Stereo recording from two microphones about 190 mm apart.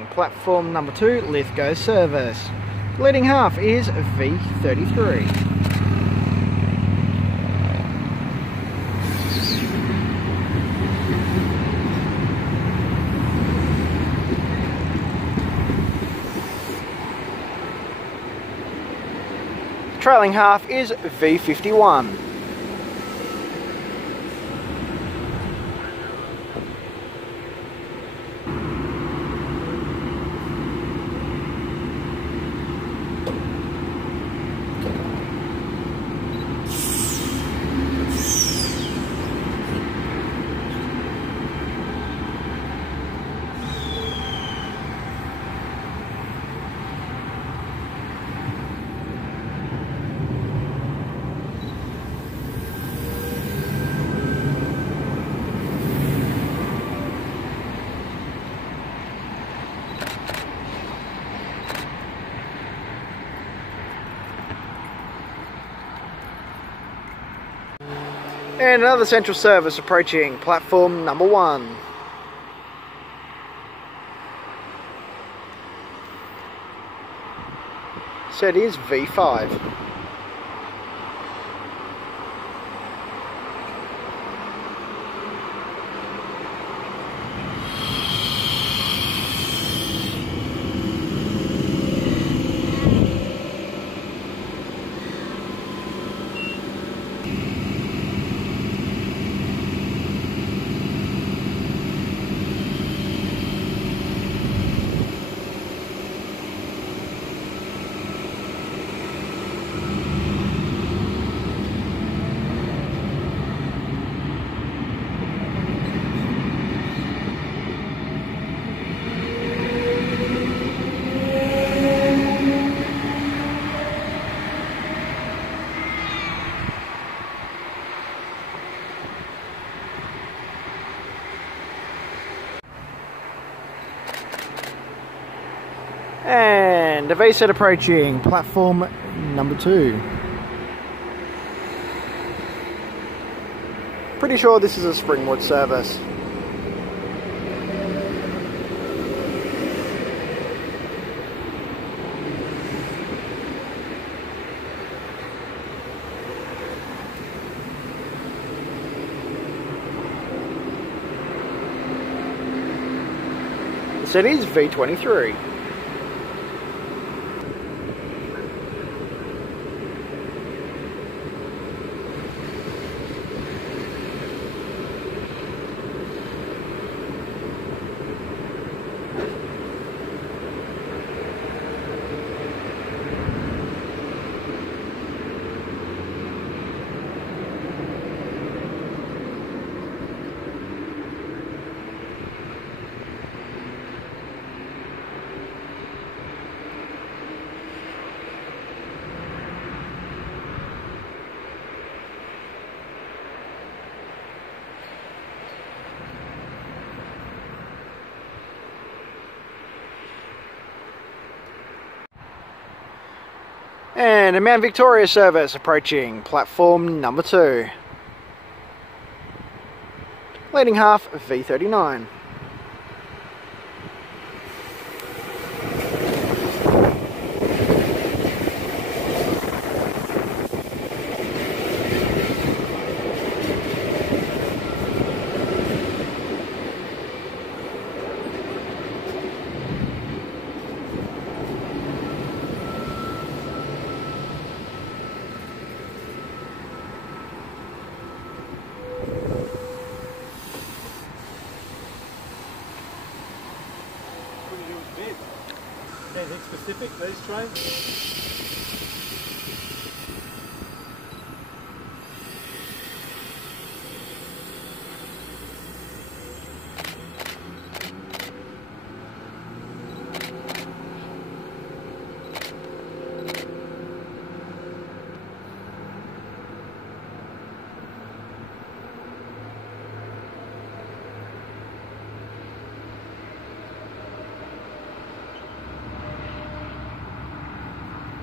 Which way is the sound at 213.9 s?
Centre (ahead or behind).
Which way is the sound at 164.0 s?
10° right (ahead or behind).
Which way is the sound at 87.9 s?
Centre (ahead or behind).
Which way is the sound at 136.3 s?
10° right (ahead or behind).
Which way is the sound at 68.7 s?
5° left (ahead or behind).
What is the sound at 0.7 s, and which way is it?
Speech, 5° right (ahead or behind).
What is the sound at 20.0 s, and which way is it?
Speech, centre (ahead or behind).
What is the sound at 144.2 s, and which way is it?
Speech, 20° right (ahead or behind).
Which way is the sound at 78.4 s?
5° left (ahead or behind).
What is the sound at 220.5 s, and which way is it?
Speech, 5° right (ahead or behind).